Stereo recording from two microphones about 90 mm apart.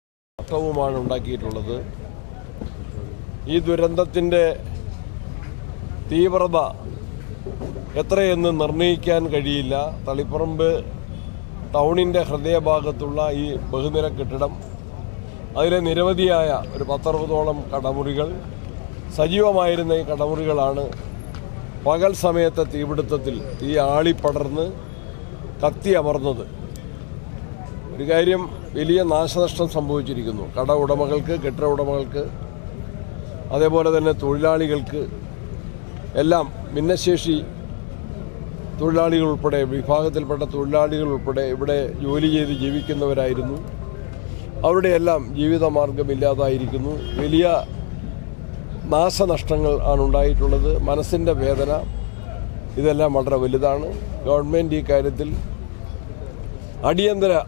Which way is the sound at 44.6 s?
20° left (ahead or behind).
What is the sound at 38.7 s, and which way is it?
A man's voice, 20° left (ahead or behind).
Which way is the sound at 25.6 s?
20° left (ahead or behind).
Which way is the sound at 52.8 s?
20° left (ahead or behind).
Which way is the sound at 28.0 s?
15° left (ahead or behind).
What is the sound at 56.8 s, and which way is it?
A man's voice, 15° left (ahead or behind).